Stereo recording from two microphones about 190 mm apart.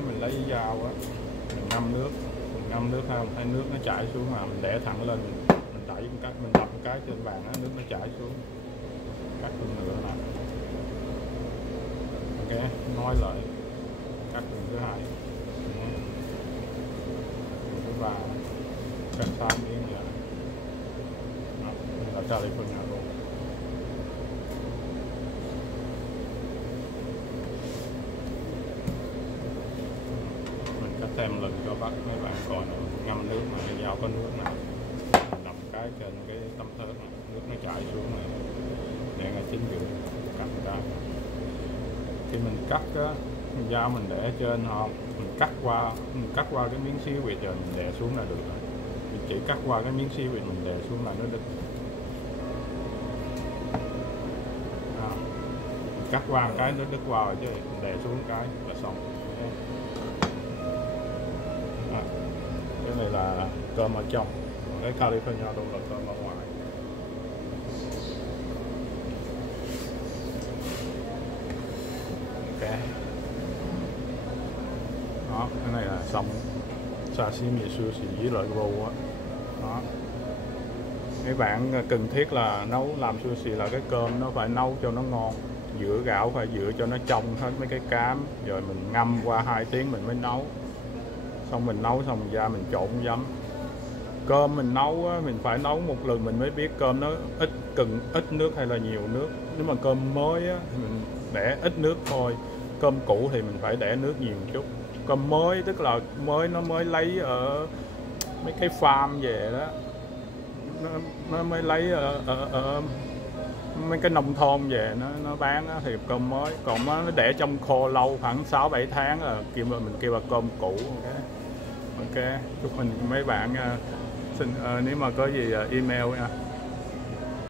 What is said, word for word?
Mình lấy dao á, mình ngâm nước, mình ngâm nước ha, thấy nước nó chảy xuống mà mình để thẳng lên, mình, mình đẩy một cái, mình đập một cái trên bàn á, nước nó chảy xuống, cắt phần nữa nè. Ok, nói lại cắt phần thứ hai, phần thứ ba, cắt tám miếng vậy. Đó, mình đã cari punya luôn. Thêm lần cho bác mấy bạn coi nữa, ngâm nước mà cái dao có nước này, đập cái trên cái tấm thớt này, nước nó chảy xuống này để ngay chín rưỡi cắt ra. Khi mình cắt á, dao mình để trên không, mình cắt qua mình cắt qua cái miếng xí vịt rồi mình đè xuống là được rồi. Mình chỉ cắt qua cái miếng xí vịt mình đè xuống là nó được. À, cắt qua cái nó đứt qua rồi chứ mình đè xuống cái là xong. Okay. À, cái này là cơm ở trong, cái California luôn là cơm ở ngoài. Ok, đó, cái này là xong sashimi sushi với loại roll á. Đó, mấy bạn cần thiết là nấu làm sushi là cái cơm nó phải nấu cho nó ngon, rửa gạo phải rửa cho nó trong hết mấy cái cám, rồi mình ngâm qua hai tiếng mình mới nấu. Xong mình nấu xong ra mình trộn giấm. Cơm mình nấu á, mình phải nấu một lần mình mới biết cơm nó ít cần ít nước hay là nhiều nước. Nếu mà cơm mới á, mình để ít nước thôi. Cơm cũ thì mình phải để nước nhiều chút. Cơm mới tức là mới nó mới lấy ở mấy cái farm về đó, nó, nó mới lấy ở, ở, ở mấy cái nông thôn về nó nó bán á, thì cơm mới. Còn nó để trong khô lâu khoảng sáu bảy tháng là kêu mình kêu là cơm cũ. Okay. Ok, chúc mình mấy bạn uh, xin uh, nếu mà có gì uh, email nha.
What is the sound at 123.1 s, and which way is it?
A man's voice, 15° left (ahead or behind).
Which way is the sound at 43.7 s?
35° left (ahead or behind).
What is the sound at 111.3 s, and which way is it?
A man's voice, 20° left (ahead or behind).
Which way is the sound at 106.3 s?
20° left (ahead or behind).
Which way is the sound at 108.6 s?
20° left (ahead or behind).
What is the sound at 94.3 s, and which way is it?
A man's voice, 20° left (ahead or behind).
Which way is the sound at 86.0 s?
20° left (ahead or behind).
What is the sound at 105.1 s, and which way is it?
A man's voice, 20° left (ahead or behind).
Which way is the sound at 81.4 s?
20° left (ahead or behind).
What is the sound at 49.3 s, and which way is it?
Speech, 35° left (ahead or behind).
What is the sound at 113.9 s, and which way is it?
Speech, 15° left (ahead or behind).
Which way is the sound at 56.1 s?
35° left (ahead or behind).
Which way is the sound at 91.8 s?
20° left (ahead or behind).